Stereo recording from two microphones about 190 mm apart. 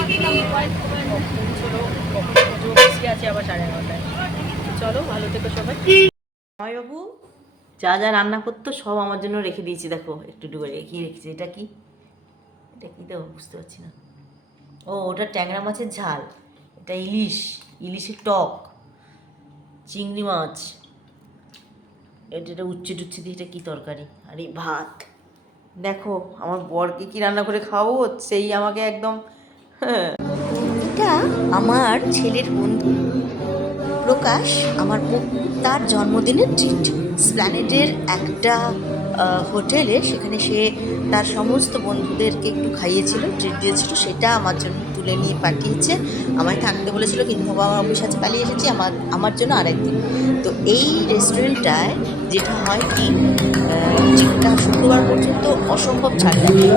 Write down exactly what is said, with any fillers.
আবার সাড়ে এগারোটায়। চলো ভালো থেকো সবাই। বাবু যা যা রান্না করতো সব আমার জন্য রেখে দিয়েছি। দেখো একটু একটু করে কি রেখেছি। এটা কি এটা কি দেবো বুঝতে পারছি না। ও ওটা ট্যাংরা মাছের ঝাল, এটা ইলিশ, ইলিশের টক, চিংড়ি মাছ, এটা এটা উচ্ছে টুচ্ছে দিয়ে এটা কী তরকারি, আর এই ভাত। দেখো আমার বরকে কি রান্না করে খাওয়াবো, সেই আমাকে একদম। এটা আমার ছেলের বন্ধু প্রকাশ, আমার তার জন্মদিনের ট্রিট। স্প্ল্যানেডের একটা হোটেলে, সেখানে সে তার সমস্ত বন্ধুদেরকে একটু খাইয়েছিল, ট্রিট দিয়েছিল, সেটা আমার জন্য তুলে নিয়ে পাঠিয়েছে। আমায় থাকতে বলেছিল কিন্তু বাবা বাবুর সাথে পালিয়ে এসেছি আমার আমার জন্য আরেকদিন। তো এই রেস্টুরেন্টটায় যেটা হয় কি, যেটা শুক্রবার পর্যন্ত অসম্ভব ছাড় দেয়।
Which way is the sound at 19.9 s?
10° right (ahead or behind).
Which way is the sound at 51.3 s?
15° left (ahead or behind).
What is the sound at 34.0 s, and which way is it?
Speech, 20° left (ahead or behind).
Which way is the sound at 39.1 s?
10° left (ahead or behind).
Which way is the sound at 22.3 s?
10° right (ahead or behind).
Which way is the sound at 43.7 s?
15° left (ahead or behind).